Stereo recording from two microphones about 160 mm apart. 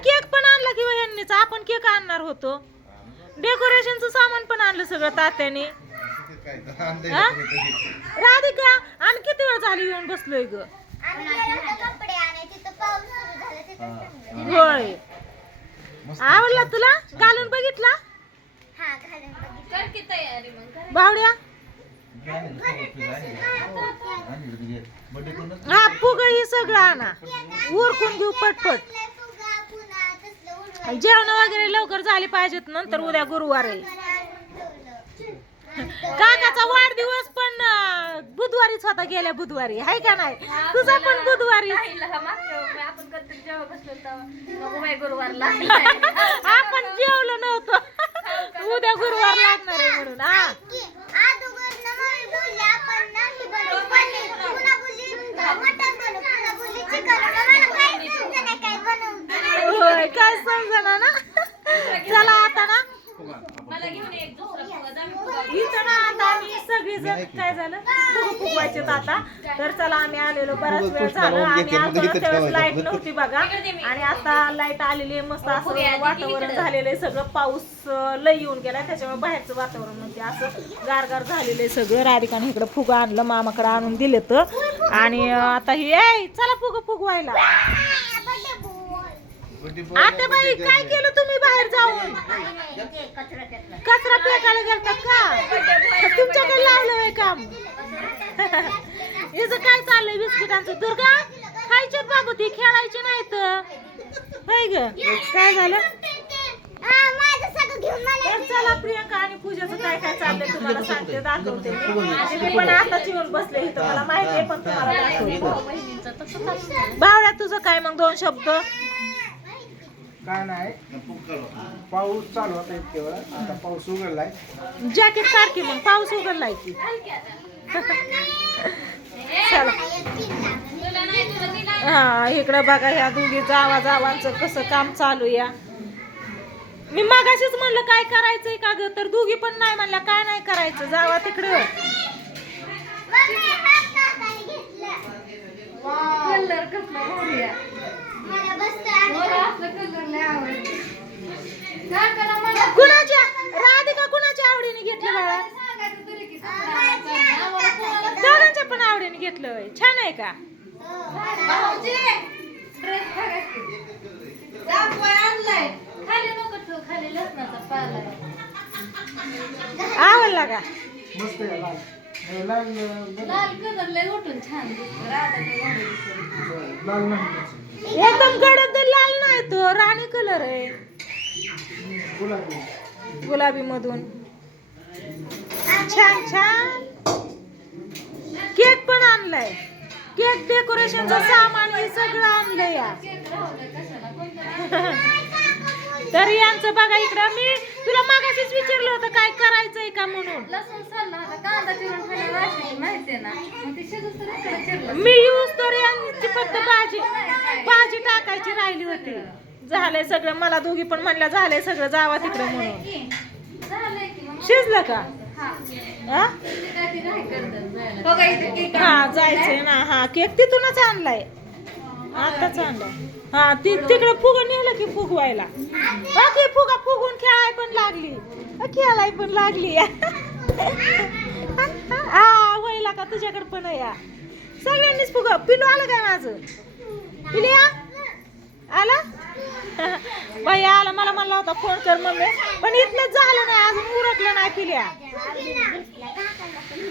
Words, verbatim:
Cake पण आणला किंवा ह्यांनीच, आपण केक आणणार होतो, डेकोरेशनचं सामान पण आणलं सगळं तात्याने. राधिका आणि किती वेळ झाली येऊन बसलोय ग. होय आवडला तुला, घालून बघितला बावड्या. हा फुग ही सगळं आणा, उरकून घेऊ पटपट. जेवण वगैरे लवकर झाली पाहिजेत, नंतर उद्या गुरुवार आहे. काकाचा वाढदिवस पण बुधवारीच होता, गेल्या बुधवारी आहे का नाही, तुझा पण बुधवारी. आपण जेवलो नव्हतो, उद्या गुरुवार लागणार आहे म्हणून. हा होय काय समजना ना. चला आता ना इथं ना आता आम्ही सगळीजण काय झालं फुग फुगवायचे आता. तर चला आम्ही आलेलो बराच वेळ झालं, आम्ही आलो त्यावेळेस लाईट नव्हती बघा, आणि आता लाईट आलेली आहे. मस्त असं वातावरण झालेलं आहे सगळं, पाऊस लई येऊन गेला त्याच्यामुळे बाहेरचं वातावरण म्हणजे असं गारगार झालेलं आहे सगळं. राधिकाने इकडं फुगं आणलं, मामाकडे आणून दिले तर, आणि आता हे चला फुगं फुगवायला. आता बाई काय केलं तुम्ही बाहेर जाऊन, कचरा फेकायला गेलतात का, तुमच्याकडे लावलं आहे काम. हिचं काय चाललंय बिस्किटांचं. दुर्गा खायचे बाबू, ती खेळायची नाही तर होय ग. काय झालं चला प्रियंका आणि पूजाचं काय काय चाललंय तुम्हाला सांगते, दाखवते मी. पण आताच येऊन बसले इथं, मला माहिती आहे पण तुम्हाला दाखवते. बावड्या तुझं काय मग दोन शब्द. काय नाही, पाऊस चालू होता इतके वेळ, आता पाऊस उघडलाय. जॅकेट सारखी मग पाऊस उघडलाय की. चला हा इकडं बघा ह्या दोघी जावा जावांचं कसं काम चालू या. मी मागाशीच म्हणलं काय करायचंय का ग, तर दोघी पण नाही म्हणल्या काय नाही करायचं, जावा तिकडं. कुणाच्या राधिका कुणाच्या आवडीने घेतलं बाळा, दोघांच्या पण आवडीने घेतलं. छान आहे का. आवडला का एकदम गडद लाल नाही तो, राणी कलर आहे, गुलाबी मधून. छान छान केक पण आणलाय, केक डेकोरेशनचं सामान हे सगळं आणलंय या. तर यांचं बघा इकडं, मी तुला मागाशीच विचारलं होतं काय करायचंय का म्हणून. मी यूज तर यांची फक्त भाजी भाजी टाकायची राहिली होती. झालंय सगळं, मला दोघी पण म्हणल्या झालंय सगळं, जावा तिकडं म्हणून. शिजलं का हा जायचंय ना. हा केक तिथूनच आणलाय, आताच आणलाय. हा ती तिकडे फुगं नेलं की फुगवायला, बाकी फुगा फुगून खेळाय पण लागली, खेळाय पण लागली. हा व्हायला का तुझ्याकडे पण या सगळ्यांनीच फुगा. पिलू आलं काय माझं, पिलिया आला बाई आला. मला म्हणला होता फोन कर मम्मी, पण इथलंच झालं नाही अजून, उरकलं नाही पिल्या.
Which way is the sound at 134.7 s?
15° left (ahead or behind).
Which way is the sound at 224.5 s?
25° left (ahead or behind).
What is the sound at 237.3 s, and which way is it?
A child's voice, 25° left (ahead or behind).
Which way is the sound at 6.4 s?
90° left.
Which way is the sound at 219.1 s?
40° left (ahead or behind).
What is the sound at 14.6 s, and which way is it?
A woman's voice, 10° left (ahead or behind).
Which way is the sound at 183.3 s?
20° left (ahead or behind).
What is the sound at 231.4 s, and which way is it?
A child's voice, 20° left (ahead or behind).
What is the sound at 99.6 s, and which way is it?
Speech, 5° left (ahead or behind).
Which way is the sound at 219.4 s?
60° left (ahead or behind).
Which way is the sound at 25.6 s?
15° left (ahead or behind).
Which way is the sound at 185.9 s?
20° left (ahead or behind).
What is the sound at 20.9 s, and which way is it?
A woman's voice, 25° left (ahead or behind).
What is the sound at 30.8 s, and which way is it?
A woman's voice, 15° left (ahead or behind).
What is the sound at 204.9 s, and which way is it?
A woman's voice, 5° left (ahead or behind).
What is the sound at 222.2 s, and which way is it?
Speech, 40° left (ahead or behind).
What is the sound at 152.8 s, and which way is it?
A child's voice, 20° left (ahead or behind).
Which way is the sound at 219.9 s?
30° left (ahead or behind).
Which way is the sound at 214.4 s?
10° left (ahead or behind).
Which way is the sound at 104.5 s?
40° left (ahead or behind).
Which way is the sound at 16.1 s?
10° left (ahead or behind).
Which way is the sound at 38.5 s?
20° left (ahead or behind).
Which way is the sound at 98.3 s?
25° left (ahead or behind).